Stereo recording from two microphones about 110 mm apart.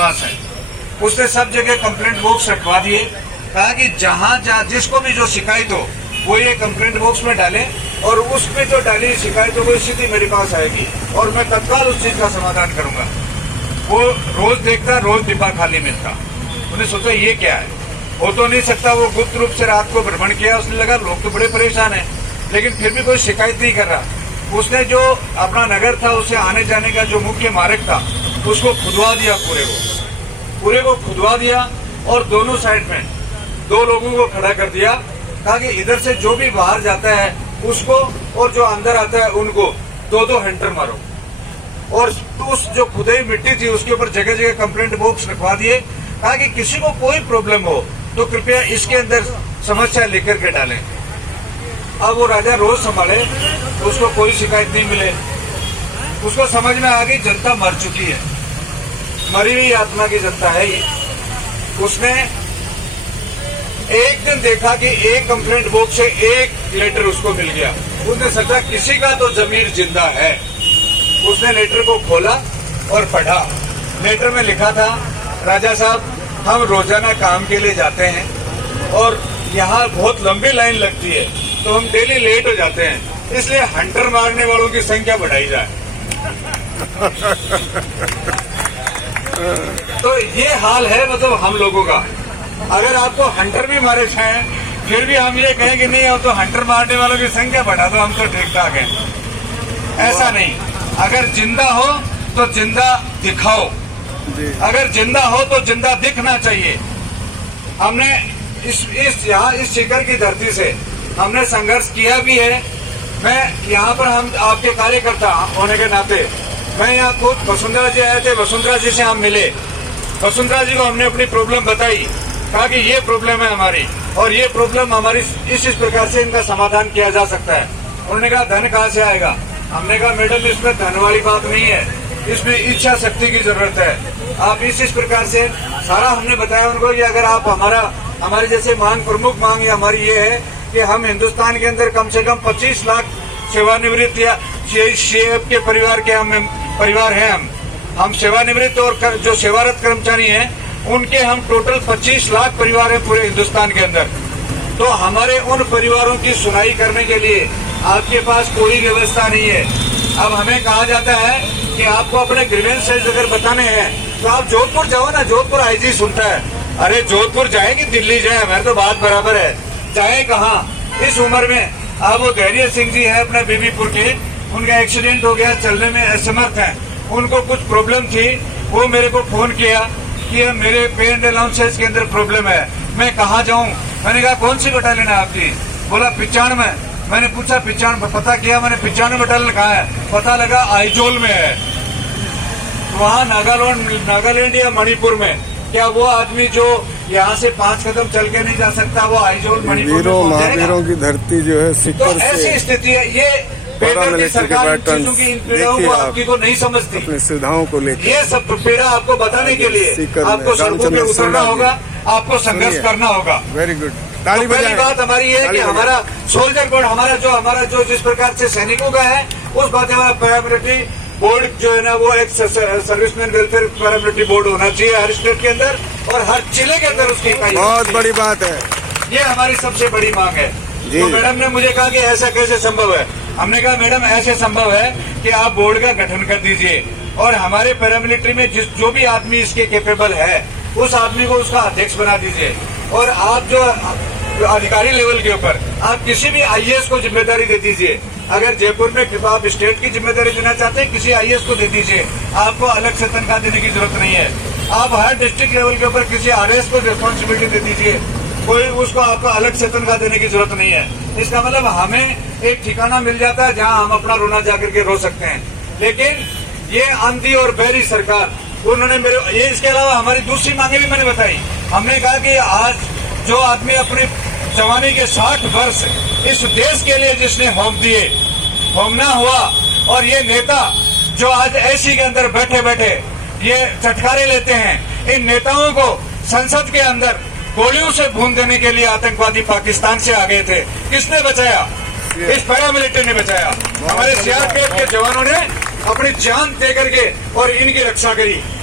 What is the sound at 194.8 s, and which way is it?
Speech, 45° left (ahead or behind).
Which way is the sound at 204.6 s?
15° left (ahead or behind).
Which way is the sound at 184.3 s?
15° left (ahead or behind).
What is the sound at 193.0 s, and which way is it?
Speech, 25° left (ahead or behind).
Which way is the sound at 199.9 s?
35° left (ahead or behind).